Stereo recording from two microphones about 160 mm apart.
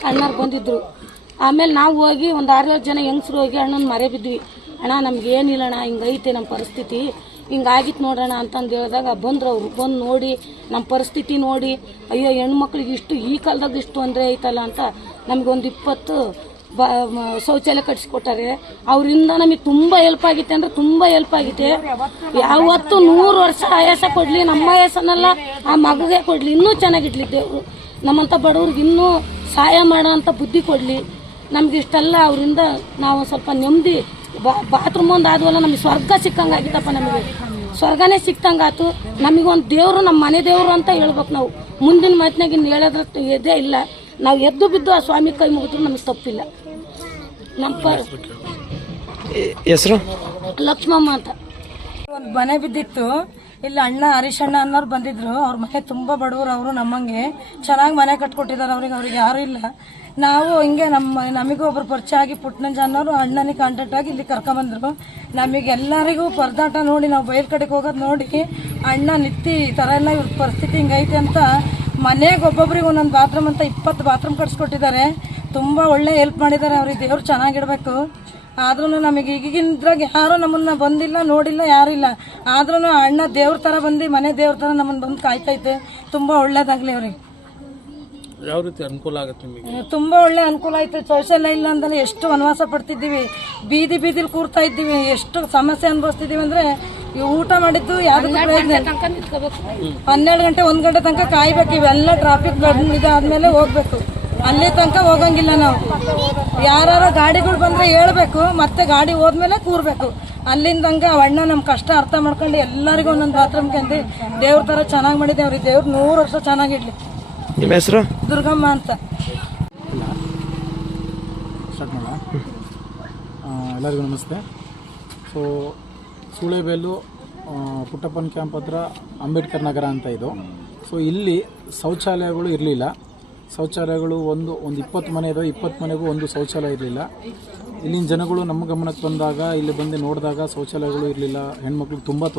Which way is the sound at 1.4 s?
30° left (ahead or behind).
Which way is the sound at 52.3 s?
25° left (ahead or behind).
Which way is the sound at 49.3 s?
5° left (ahead or behind).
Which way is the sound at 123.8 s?
25° left (ahead or behind).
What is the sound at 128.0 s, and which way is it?
A man's voice, 25° left (ahead or behind).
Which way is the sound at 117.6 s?
Centre (ahead or behind).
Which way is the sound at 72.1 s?
30° left (ahead or behind).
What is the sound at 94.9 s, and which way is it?
Speech, 35° left (ahead or behind).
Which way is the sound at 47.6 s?
35° left (ahead or behind).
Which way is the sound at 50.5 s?
25° left (ahead or behind).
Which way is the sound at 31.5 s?
30° left (ahead or behind).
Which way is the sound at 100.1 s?
35° left (ahead or behind).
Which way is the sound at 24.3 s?
30° left (ahead or behind).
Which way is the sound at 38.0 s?
30° left (ahead or behind).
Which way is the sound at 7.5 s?
25° left (ahead or behind).